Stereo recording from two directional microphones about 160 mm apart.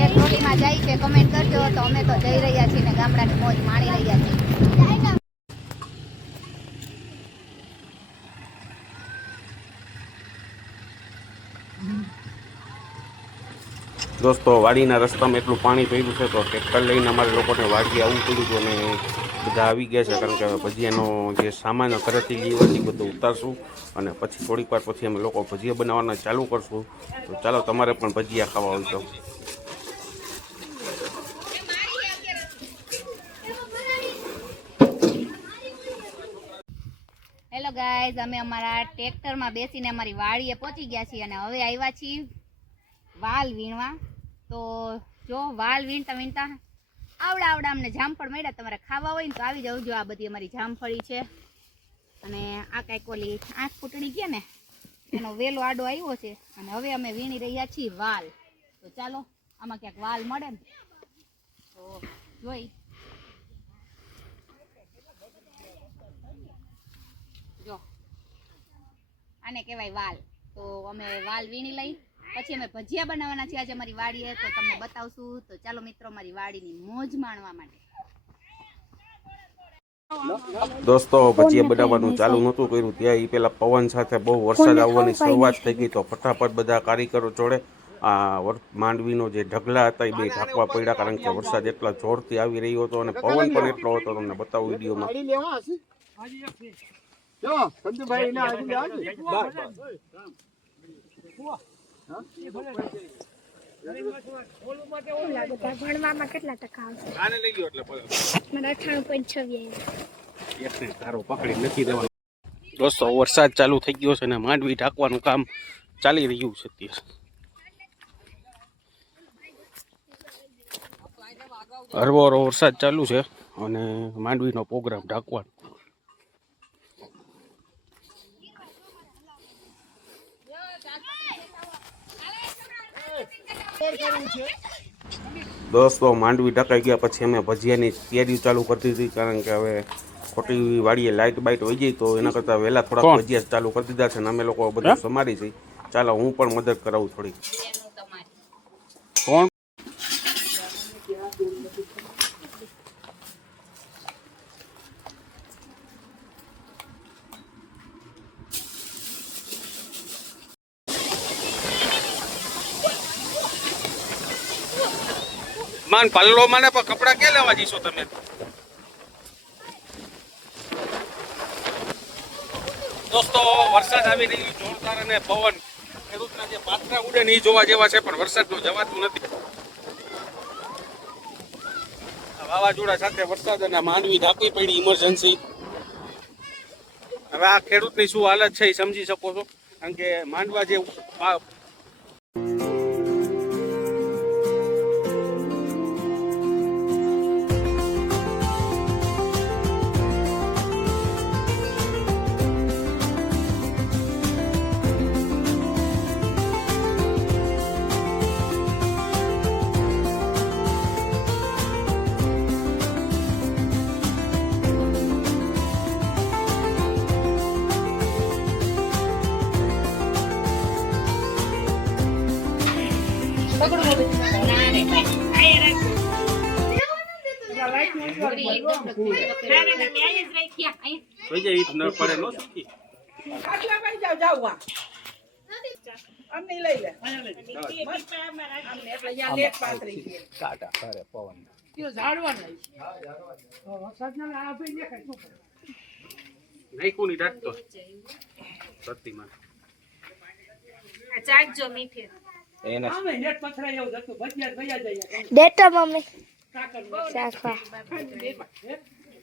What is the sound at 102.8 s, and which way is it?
Speech, 15° left (ahead or behind).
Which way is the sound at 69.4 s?
15° right (ahead or behind).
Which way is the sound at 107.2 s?
15° right (ahead or behind).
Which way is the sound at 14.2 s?
Centre (ahead or behind).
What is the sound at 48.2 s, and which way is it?
Speech, 10° right (ahead or behind).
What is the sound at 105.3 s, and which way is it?
Speech, 70° left (ahead or behind).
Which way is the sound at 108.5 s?
65° left (ahead or behind).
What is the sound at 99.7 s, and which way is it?
Speech, 25° left (ahead or behind).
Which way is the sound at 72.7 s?
25° right (ahead or behind).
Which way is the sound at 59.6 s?
20° right (ahead or behind).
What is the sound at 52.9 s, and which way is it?
Speech, 10° right (ahead or behind).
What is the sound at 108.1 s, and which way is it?
Speech, centre (ahead or behind).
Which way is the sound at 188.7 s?
5° right (ahead or behind).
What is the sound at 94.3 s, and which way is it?
Speech, 10° left (ahead or behind).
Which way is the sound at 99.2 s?
15° right (ahead or behind).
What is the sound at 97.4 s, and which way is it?
Speech, 10° right (ahead or behind).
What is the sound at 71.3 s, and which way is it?
A woman's voice, 25° right (ahead or behind).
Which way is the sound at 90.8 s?
5° left (ahead or behind).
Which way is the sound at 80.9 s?
10° left (ahead or behind).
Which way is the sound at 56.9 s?
25° right (ahead or behind).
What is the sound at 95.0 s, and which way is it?
Speech, 15° right (ahead or behind).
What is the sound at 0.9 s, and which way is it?
Vehicle, centre (ahead or behind).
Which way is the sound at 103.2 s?
20° left (ahead or behind).